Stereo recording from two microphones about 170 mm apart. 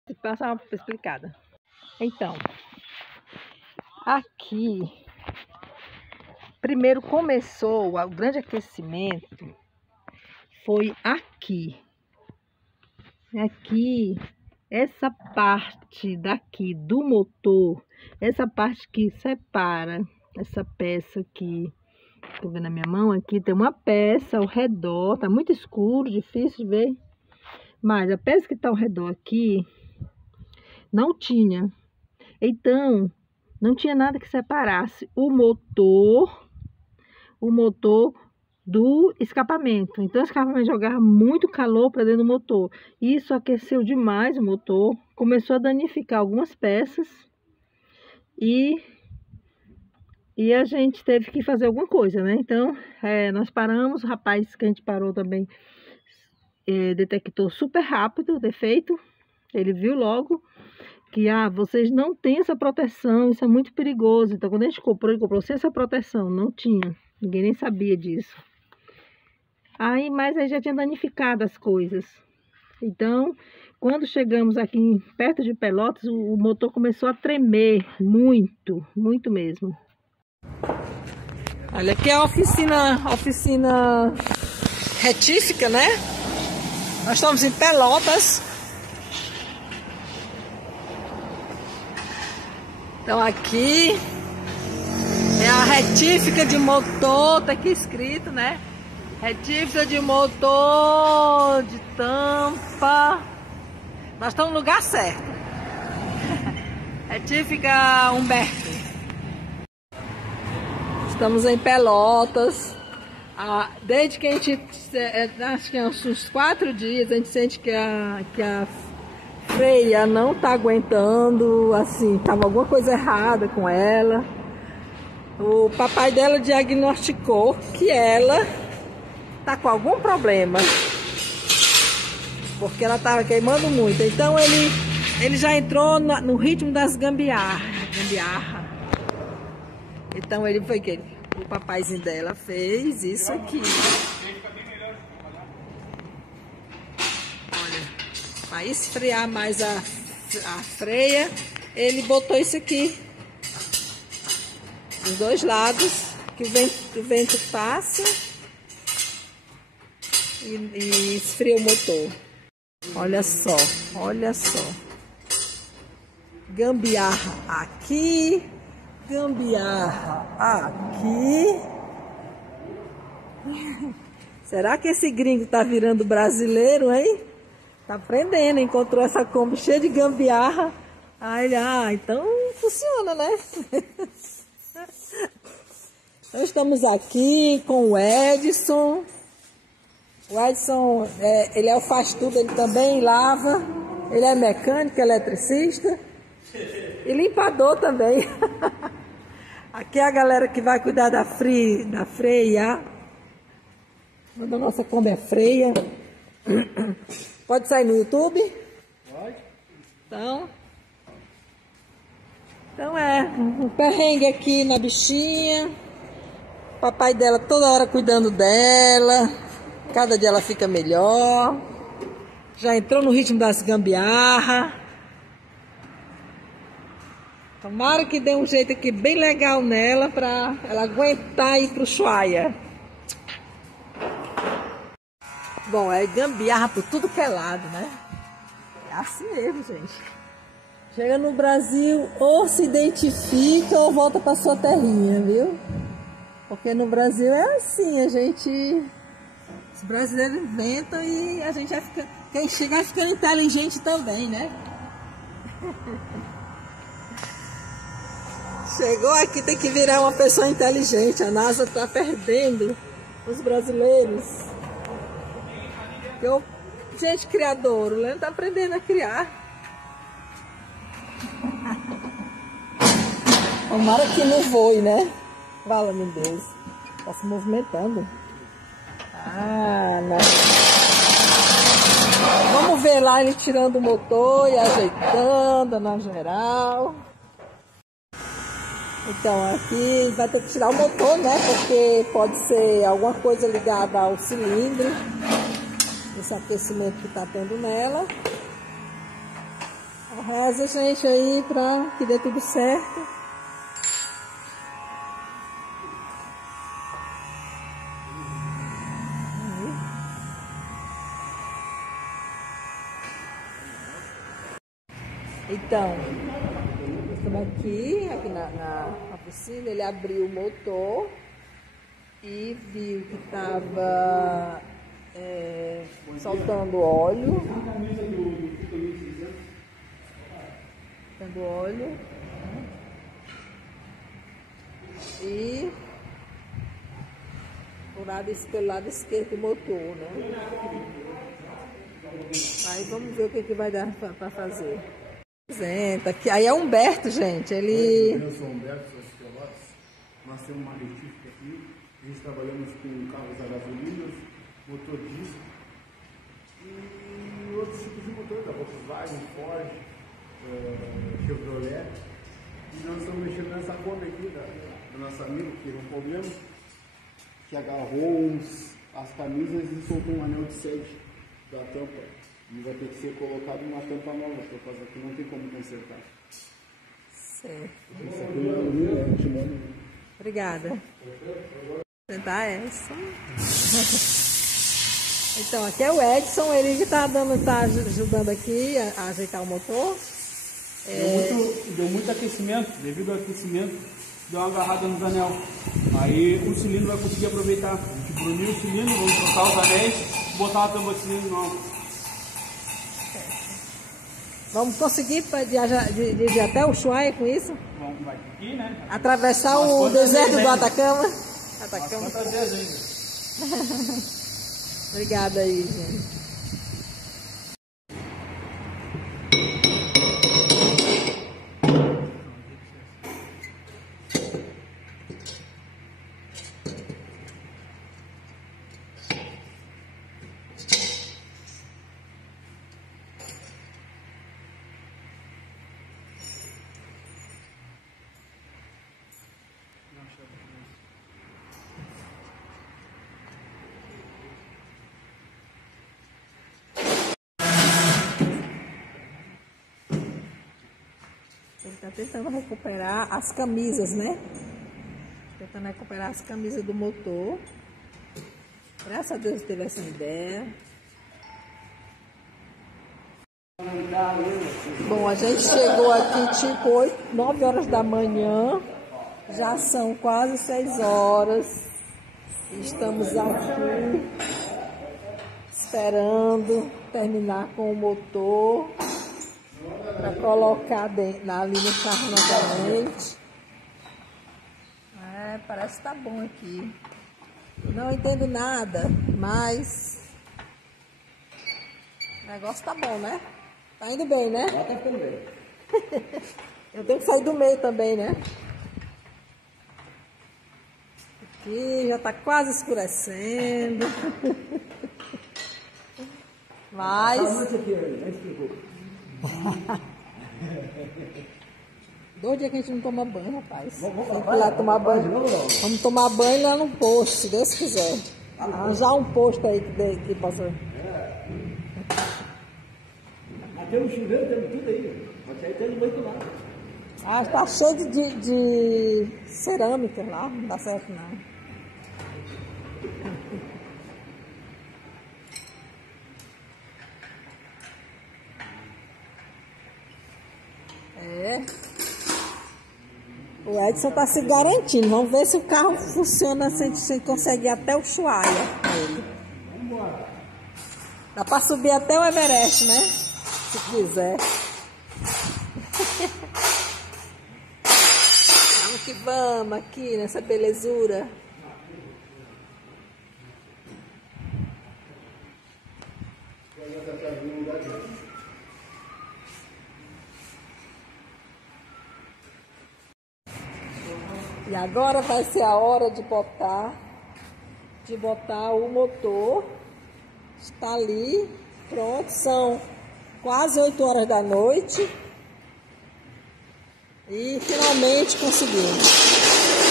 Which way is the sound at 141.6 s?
15° left (ahead or behind).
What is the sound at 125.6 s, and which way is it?
Speech, 5° right (ahead or behind).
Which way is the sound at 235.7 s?
Centre (ahead or behind).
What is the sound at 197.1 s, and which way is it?
A woman's voice, 10° left (ahead or behind).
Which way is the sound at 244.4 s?
30° right (ahead or behind).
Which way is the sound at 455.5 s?
10° left (ahead or behind).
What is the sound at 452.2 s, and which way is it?
A woman's voice, 15° left (ahead or behind).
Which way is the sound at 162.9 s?
10° left (ahead or behind).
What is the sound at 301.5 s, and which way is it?
Speech, 35° left (ahead or behind).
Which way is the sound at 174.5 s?
10° right (ahead or behind).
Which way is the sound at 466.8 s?
15° left (ahead or behind).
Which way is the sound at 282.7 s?
10° left (ahead or behind).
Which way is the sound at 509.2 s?
35° left (ahead or behind).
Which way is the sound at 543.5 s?
15° left (ahead or behind).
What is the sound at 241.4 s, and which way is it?
A woman's voice, 30° right (ahead or behind).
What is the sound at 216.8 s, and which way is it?
Speech, 25° left (ahead or behind).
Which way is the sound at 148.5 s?
5° left (ahead or behind).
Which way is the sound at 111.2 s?
5° right (ahead or behind).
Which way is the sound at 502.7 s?
Centre (ahead or behind).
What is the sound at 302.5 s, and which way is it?
A woman's voice, 10° left (ahead or behind).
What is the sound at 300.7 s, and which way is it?
A woman's voice, 10° left (ahead or behind).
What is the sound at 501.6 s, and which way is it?
Speech, 15° left (ahead or behind).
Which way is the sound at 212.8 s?
5° right (ahead or behind).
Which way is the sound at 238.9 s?
20° right (ahead or behind).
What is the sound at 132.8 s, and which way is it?
Speech, 5° right (ahead or behind).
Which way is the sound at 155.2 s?
Centre (ahead or behind).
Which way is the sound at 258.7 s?
15° right (ahead or behind).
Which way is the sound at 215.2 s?
20° left (ahead or behind).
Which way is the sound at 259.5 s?
15° right (ahead or behind).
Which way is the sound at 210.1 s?
Centre (ahead or behind).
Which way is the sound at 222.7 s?
20° left (ahead or behind).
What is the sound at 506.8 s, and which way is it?
Music, centre (ahead or behind).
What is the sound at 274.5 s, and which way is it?
Speech, 20° left (ahead or behind).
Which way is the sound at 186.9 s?
15° left (ahead or behind).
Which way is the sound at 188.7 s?
15° left (ahead or behind).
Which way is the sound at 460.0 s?
10° left (ahead or behind).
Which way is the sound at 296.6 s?
20° left (ahead or behind).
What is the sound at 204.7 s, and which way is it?
A woman's voice, 20° left (ahead or behind).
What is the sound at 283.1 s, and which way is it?
A woman's voice, 10° left (ahead or behind).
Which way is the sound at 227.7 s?
15° left (ahead or behind).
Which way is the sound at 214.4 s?
35° left (ahead or behind).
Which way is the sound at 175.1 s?
Centre (ahead or behind).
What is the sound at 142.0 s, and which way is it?
Speech, 5° left (ahead or behind).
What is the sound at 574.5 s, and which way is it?
A woman's voice, 10° left (ahead or behind).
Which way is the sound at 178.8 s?
5° right (ahead or behind).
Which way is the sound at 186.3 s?
30° left (ahead or behind).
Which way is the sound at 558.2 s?
Centre (ahead or behind).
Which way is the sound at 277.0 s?
10° left (ahead or behind).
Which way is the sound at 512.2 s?
30° left (ahead or behind).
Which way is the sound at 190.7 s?
15° left (ahead or behind).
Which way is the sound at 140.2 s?
10° left (ahead or behind).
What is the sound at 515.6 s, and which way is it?
Speech, 10° left (ahead or behind).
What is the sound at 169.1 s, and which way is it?
Speech, 20° right (ahead or behind).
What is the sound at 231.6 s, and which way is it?
Speech, 20° left (ahead or behind).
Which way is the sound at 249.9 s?
20° right (ahead or behind).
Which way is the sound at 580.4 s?
20° left (ahead or behind).